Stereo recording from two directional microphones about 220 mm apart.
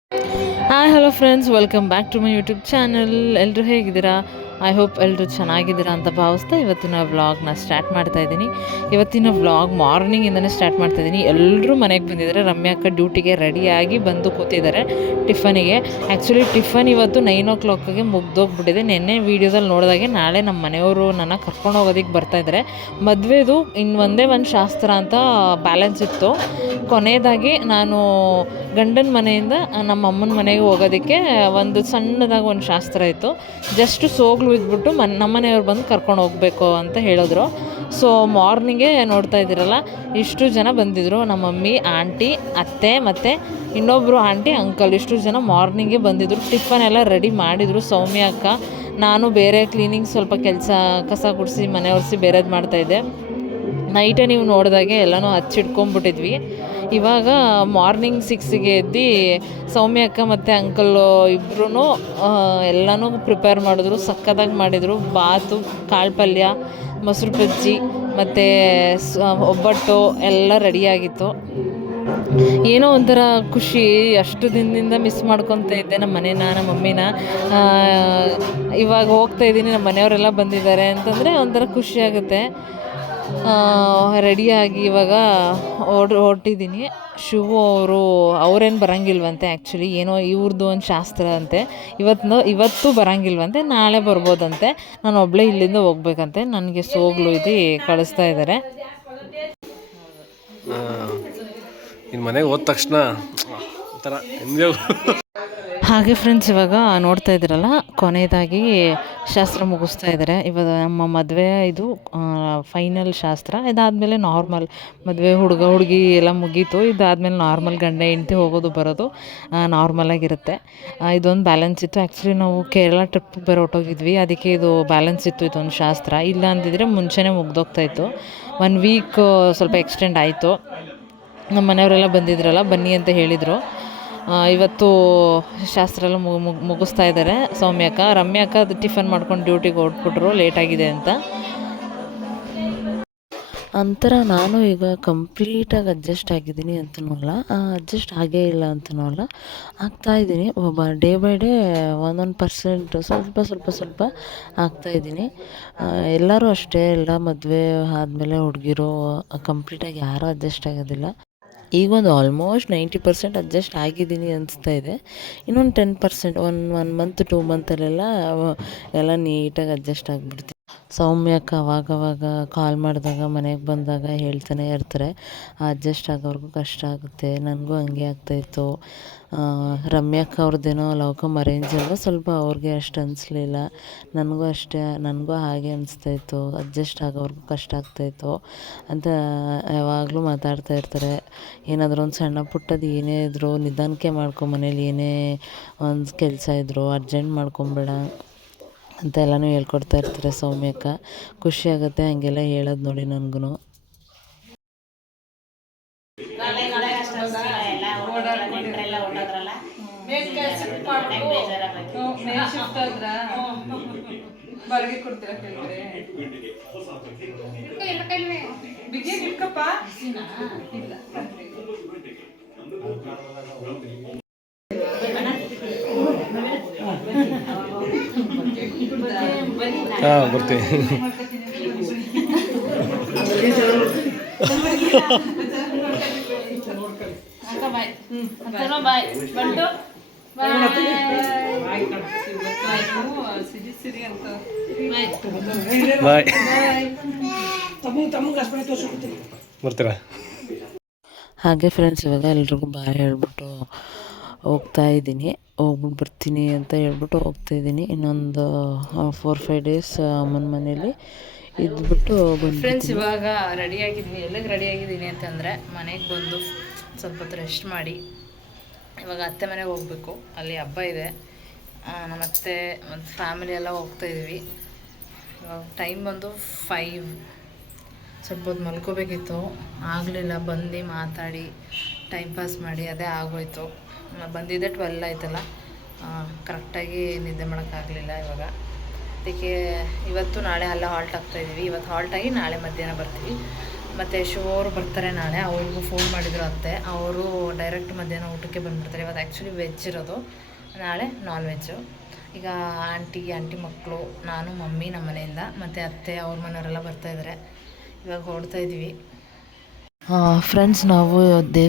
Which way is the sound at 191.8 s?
35° left (ahead or behind).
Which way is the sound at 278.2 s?
Centre (ahead or behind).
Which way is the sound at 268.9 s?
Centre (ahead or behind).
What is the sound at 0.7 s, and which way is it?
Speech, 45° left (ahead or behind).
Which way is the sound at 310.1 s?
40° left (ahead or behind).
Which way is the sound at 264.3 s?
10° right (ahead or behind).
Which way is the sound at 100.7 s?
5° left (ahead or behind).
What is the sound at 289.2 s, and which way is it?
Speech, centre (ahead or behind).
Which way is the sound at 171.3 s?
40° left (ahead or behind).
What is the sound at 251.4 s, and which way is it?
Speech, 45° left (ahead or behind).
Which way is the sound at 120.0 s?
40° left (ahead or behind).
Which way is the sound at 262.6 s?
Centre (ahead or behind).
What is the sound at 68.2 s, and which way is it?
Speech, 35° left (ahead or behind).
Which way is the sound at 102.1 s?
10° right (ahead or behind).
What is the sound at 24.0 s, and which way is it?
A woman's voice, 35° left (ahead or behind).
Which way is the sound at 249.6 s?
15° right (ahead or behind).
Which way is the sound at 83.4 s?
35° left (ahead or behind).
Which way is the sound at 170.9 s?
30° left (ahead or behind).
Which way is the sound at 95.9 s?
30° left (ahead or behind).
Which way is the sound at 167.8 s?
45° left (ahead or behind).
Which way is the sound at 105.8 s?
50° left (ahead or behind).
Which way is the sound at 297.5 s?
5° right (ahead or behind).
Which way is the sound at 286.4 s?
Centre (ahead or behind).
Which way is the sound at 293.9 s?
Centre (ahead or behind).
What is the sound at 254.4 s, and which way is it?
Speech, 50° left (ahead or behind).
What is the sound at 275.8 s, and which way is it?
A woman's voice, centre (ahead or behind).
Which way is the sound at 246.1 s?
10° right (ahead or behind).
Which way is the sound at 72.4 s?
40° left (ahead or behind).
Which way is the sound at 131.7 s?
40° left (ahead or behind).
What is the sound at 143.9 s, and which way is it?
Speech, 40° left (ahead or behind).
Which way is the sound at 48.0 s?
35° left (ahead or behind).